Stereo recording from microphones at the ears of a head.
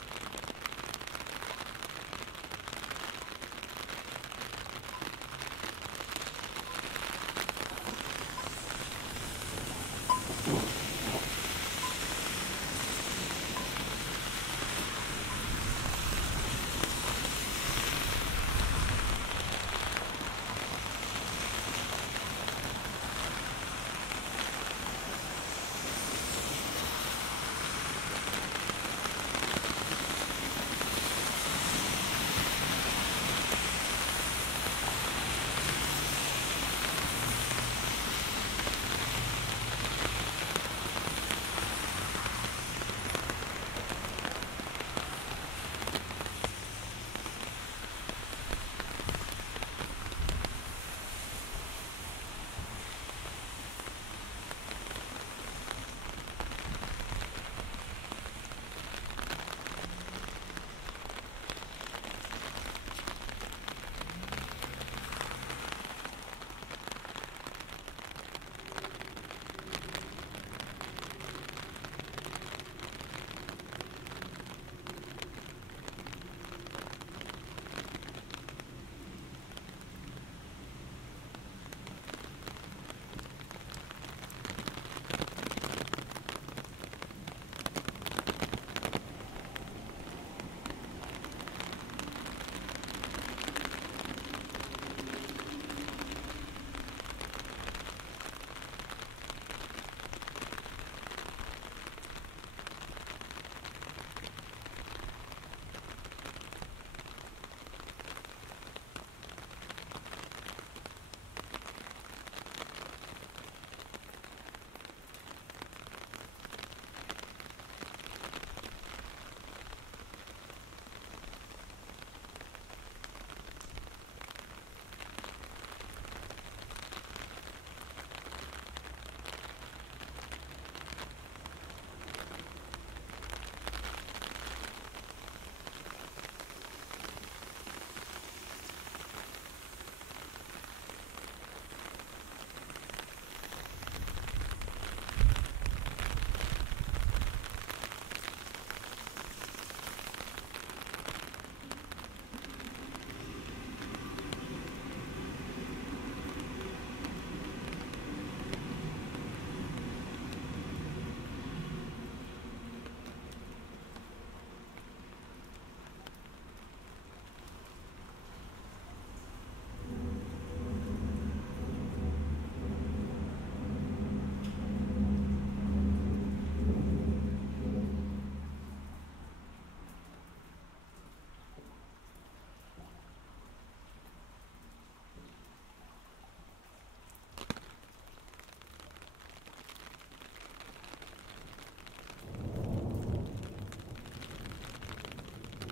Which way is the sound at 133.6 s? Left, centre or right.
Right.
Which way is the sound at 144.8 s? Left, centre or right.
Right.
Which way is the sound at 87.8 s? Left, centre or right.
Right.